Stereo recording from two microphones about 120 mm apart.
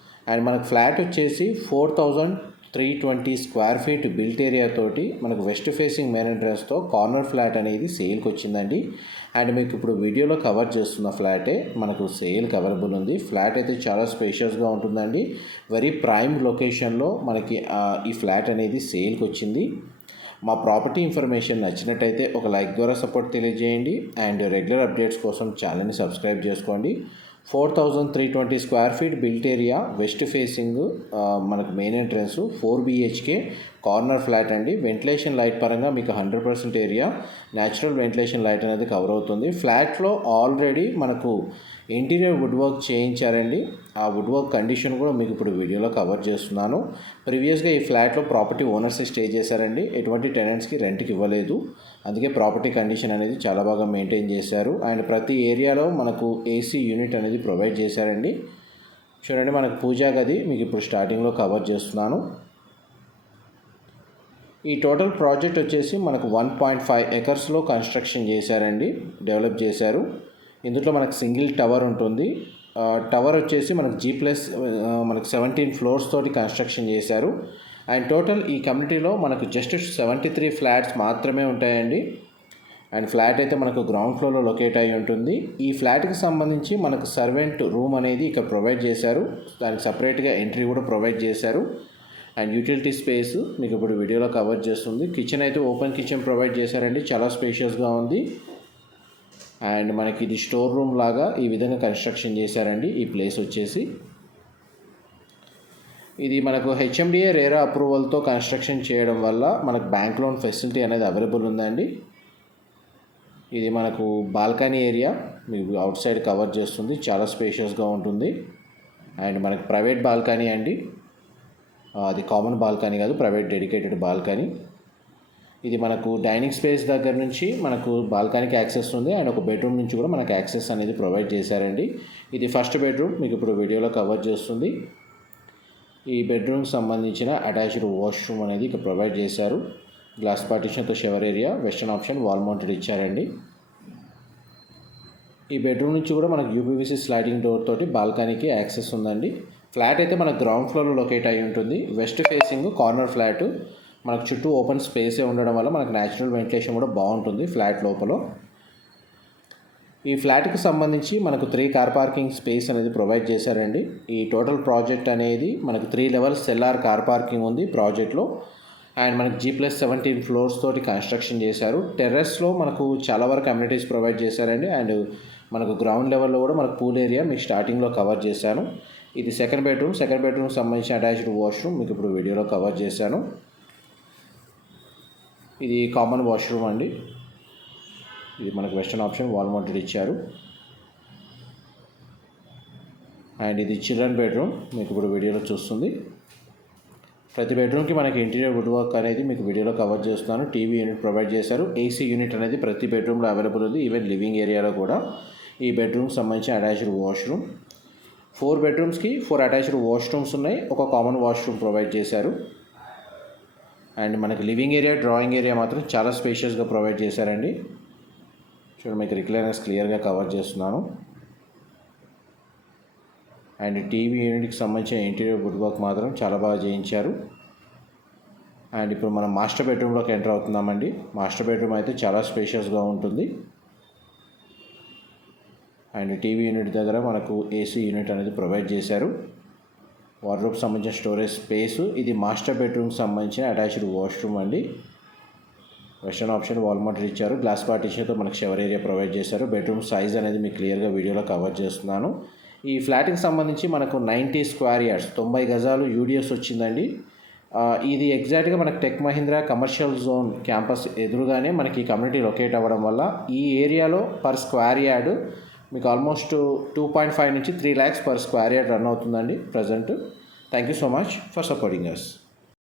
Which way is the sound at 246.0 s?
50° left (ahead or behind).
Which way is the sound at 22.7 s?
50° left (ahead or behind).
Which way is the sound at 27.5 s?
45° left (ahead or behind).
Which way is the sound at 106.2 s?
50° left (ahead or behind).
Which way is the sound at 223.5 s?
50° left (ahead or behind).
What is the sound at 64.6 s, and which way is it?
Speech, 45° left (ahead or behind).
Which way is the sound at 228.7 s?
50° left (ahead or behind).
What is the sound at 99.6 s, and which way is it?
Speech, 50° left (ahead or behind).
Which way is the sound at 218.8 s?
55° left (ahead or behind).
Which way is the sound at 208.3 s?
50° left (ahead or behind).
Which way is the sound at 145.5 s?
50° left (ahead or behind).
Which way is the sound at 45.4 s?
45° left (ahead or behind).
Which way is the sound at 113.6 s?
45° left (ahead or behind).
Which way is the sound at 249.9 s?
55° left (ahead or behind).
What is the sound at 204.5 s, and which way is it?
Speech, 50° left (ahead or behind).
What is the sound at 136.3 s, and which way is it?
Speech, 50° left (ahead or behind).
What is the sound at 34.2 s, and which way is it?
Speech, 50° left (ahead or behind).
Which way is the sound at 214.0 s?
50° left (ahead or behind).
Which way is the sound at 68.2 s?
45° left (ahead or behind).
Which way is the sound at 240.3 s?
50° left (ahead or behind).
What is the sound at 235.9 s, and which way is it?
Speech, 45° left (ahead or behind).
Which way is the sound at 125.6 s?
45° left (ahead or behind).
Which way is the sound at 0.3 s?
45° left (ahead or behind).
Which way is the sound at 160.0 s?
45° left (ahead or behind).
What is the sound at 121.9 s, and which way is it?
Speech, 45° left (ahead or behind).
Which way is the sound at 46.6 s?
45° left (ahead or behind).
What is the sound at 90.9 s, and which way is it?
Speech, 55° left (ahead or behind).